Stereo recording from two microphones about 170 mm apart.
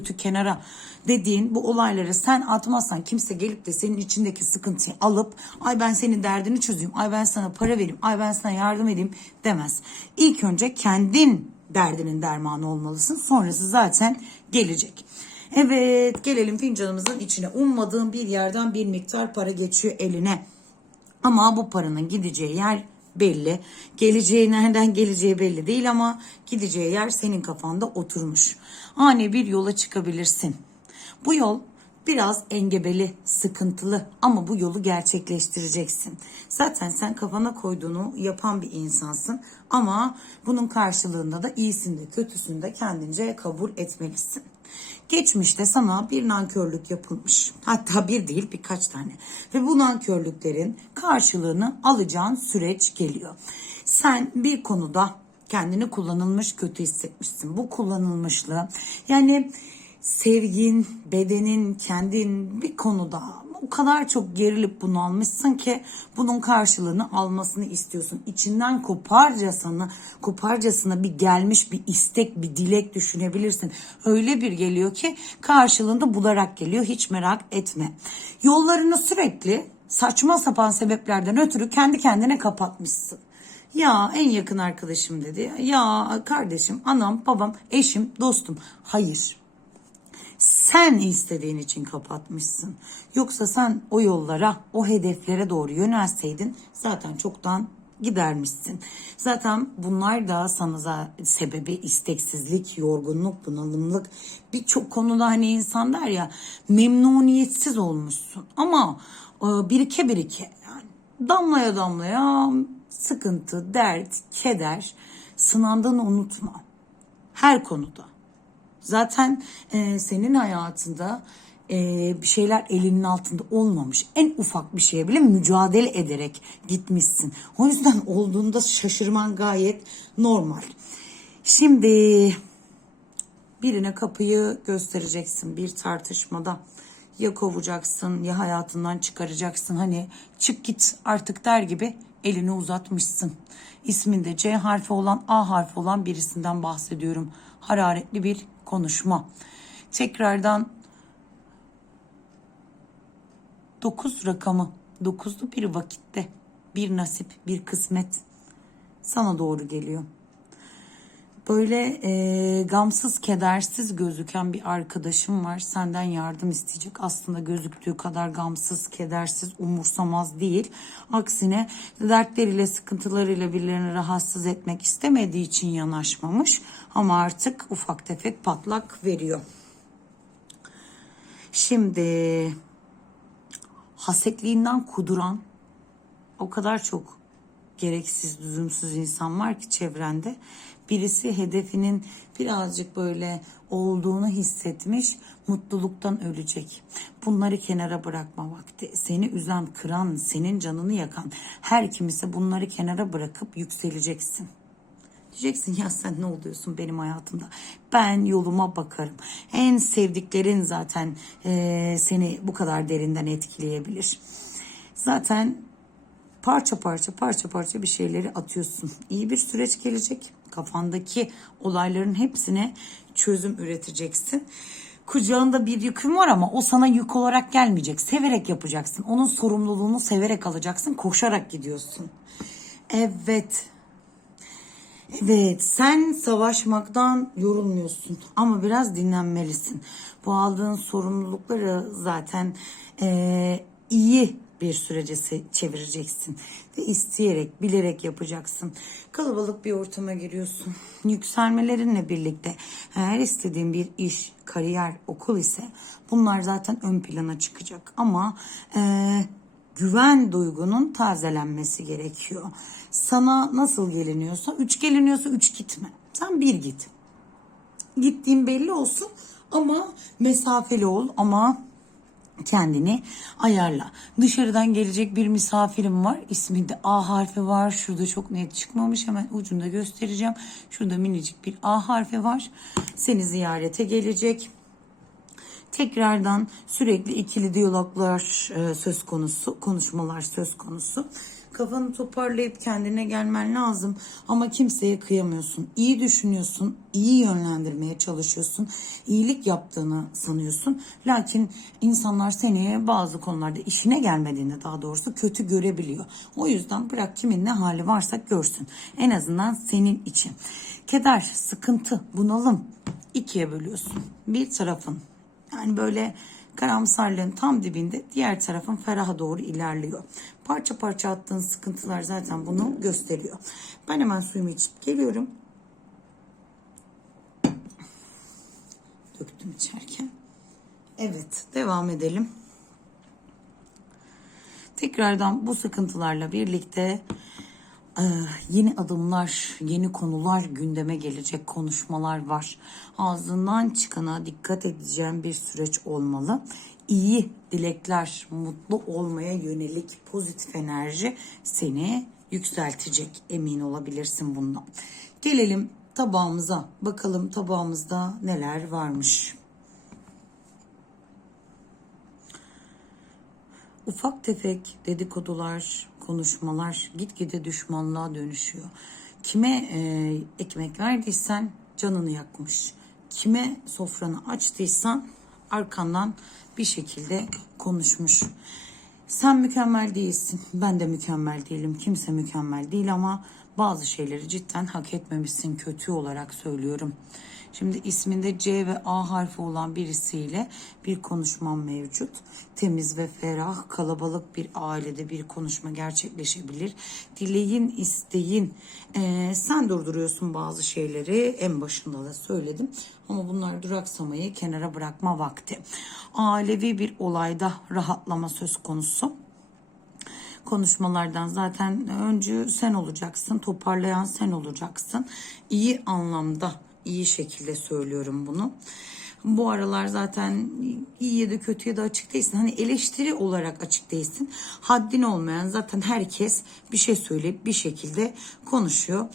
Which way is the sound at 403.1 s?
35° right (ahead or behind).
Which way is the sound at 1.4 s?
15° right (ahead or behind).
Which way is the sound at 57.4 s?
10° right (ahead or behind).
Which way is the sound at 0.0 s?
Centre (ahead or behind).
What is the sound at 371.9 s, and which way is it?
A woman's voice, 15° right (ahead or behind).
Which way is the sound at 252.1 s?
10° right (ahead or behind).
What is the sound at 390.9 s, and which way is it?
Speech, 15° right (ahead or behind).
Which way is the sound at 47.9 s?
15° left (ahead or behind).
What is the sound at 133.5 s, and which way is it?
Speech, 15° right (ahead or behind).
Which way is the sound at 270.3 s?
25° right (ahead or behind).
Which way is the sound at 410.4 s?
15° right (ahead or behind).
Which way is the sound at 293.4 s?
15° right (ahead or behind).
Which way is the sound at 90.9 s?
Centre (ahead or behind).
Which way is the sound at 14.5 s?
5° right (ahead or behind).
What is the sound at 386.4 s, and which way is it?
Speech, centre (ahead or behind).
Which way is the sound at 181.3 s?
Centre (ahead or behind).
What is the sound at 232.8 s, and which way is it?
Speech, 5° right (ahead or behind).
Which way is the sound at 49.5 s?
15° right (ahead or behind).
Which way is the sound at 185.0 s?
Centre (ahead or behind).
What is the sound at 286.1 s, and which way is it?
A woman's voice, 15° right (ahead or behind).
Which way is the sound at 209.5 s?
Centre (ahead or behind).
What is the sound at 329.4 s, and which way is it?
Speech, 30° right (ahead or behind).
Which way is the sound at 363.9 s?
15° right (ahead or behind).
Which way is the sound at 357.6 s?
20° right (ahead or behind).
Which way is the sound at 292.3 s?
15° left (ahead or behind).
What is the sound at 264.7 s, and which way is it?
A woman's voice, centre (ahead or behind).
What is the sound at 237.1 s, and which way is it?
Speech, 20° right (ahead or behind).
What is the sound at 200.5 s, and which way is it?
A woman's voice, 5° right (ahead or behind).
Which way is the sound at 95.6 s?
5° right (ahead or behind).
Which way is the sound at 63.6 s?
5° right (ahead or behind).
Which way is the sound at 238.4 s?
10° right (ahead or behind).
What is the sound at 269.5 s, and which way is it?
A woman's voice, 40° right (ahead or behind).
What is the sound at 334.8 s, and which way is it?
Speech, 5° right (ahead or behind).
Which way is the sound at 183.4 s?
Centre (ahead or behind).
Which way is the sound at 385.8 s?
15° right (ahead or behind).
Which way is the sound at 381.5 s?
15° right (ahead or behind).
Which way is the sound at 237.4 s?
30° right (ahead or behind).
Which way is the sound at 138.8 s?
Centre (ahead or behind).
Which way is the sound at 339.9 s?
15° right (ahead or behind).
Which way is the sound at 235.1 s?
10° right (ahead or behind).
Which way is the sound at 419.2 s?
10° right (ahead or behind).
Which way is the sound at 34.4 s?
10° right (ahead or behind).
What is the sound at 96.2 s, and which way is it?
A woman's voice, 20° right (ahead or behind).